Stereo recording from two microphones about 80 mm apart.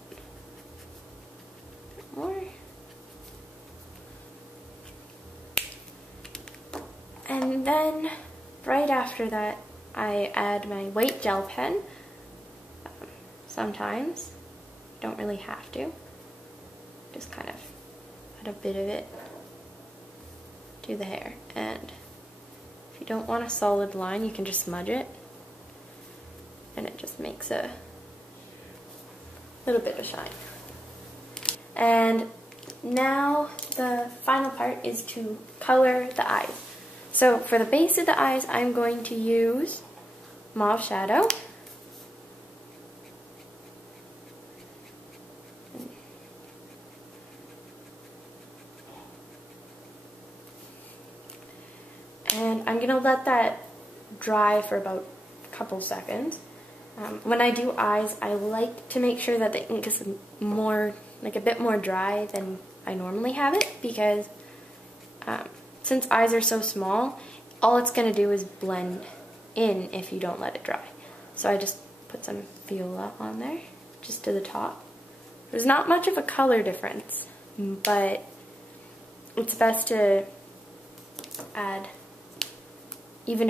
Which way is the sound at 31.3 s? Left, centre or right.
Centre.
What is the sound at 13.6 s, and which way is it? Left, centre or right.
Speech, centre.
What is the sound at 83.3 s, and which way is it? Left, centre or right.
Speech, centre.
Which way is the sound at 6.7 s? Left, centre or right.
Centre.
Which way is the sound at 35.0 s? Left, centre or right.
Centre.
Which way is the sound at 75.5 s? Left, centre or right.
Centre.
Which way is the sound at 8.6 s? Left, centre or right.
Centre.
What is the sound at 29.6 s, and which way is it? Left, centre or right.
A woman's voice, left.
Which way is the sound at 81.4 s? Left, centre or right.
Centre.